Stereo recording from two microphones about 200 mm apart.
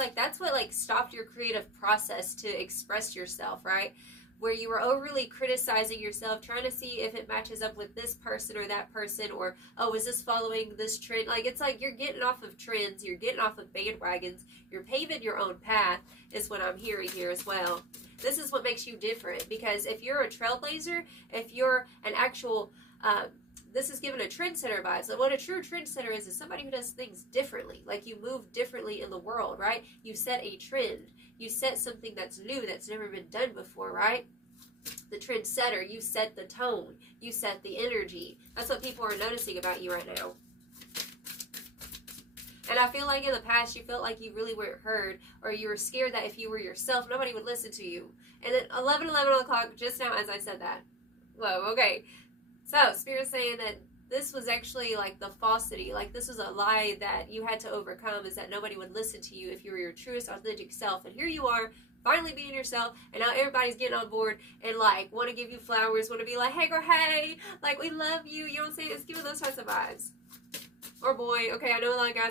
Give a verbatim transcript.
Like that's what like stopped your creative process to express yourself, right? Where you were overly criticizing yourself, trying to see if it matches up with this person or that person, or, oh, is this following this trend? Like, it's like you're getting off of trends, you're getting off of bandwagons, you're paving your own path, is what I'm hearing here as well. This is what makes you different, because if you're a trailblazer, if you're an actual, uh, this is given a trendsetter vibe. So what a true trendsetter is, is somebody who does things differently. Like you move differently in the world, right? You set a trend. You set something that's new, that's never been done before, right? The trendsetter, you set the tone. You set the energy. That's what people are noticing about you right now. And I feel like in the past, you felt like you really weren't heard, or you were scared that if you were yourself, nobody would listen to you. And then eleven, eleven o'clock, just now as I said that. Whoa, okay. So, Spirit's saying that this was actually like the falsity, like this was a lie that you had to overcome, is that nobody would listen to you if you were your truest, authentic self. And here you are, finally being yourself, and now everybody's getting on board and like want to give you flowers, want to be like, hey girl, hey, like we love you, you know what I'm saying? It's giving those types of vibes. Or boy, okay, I know a lot of guys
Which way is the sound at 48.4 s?
15° left (ahead or behind).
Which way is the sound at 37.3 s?
10° left (ahead or behind).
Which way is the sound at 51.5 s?
10° left (ahead or behind).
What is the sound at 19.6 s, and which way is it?
A woman's voice, 15° left (ahead or behind).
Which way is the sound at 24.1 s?
15° left (ahead or behind).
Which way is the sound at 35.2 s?
15° left (ahead or behind).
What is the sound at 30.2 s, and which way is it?
A woman's voice, 15° left (ahead or behind).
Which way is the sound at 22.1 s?
15° left (ahead or behind).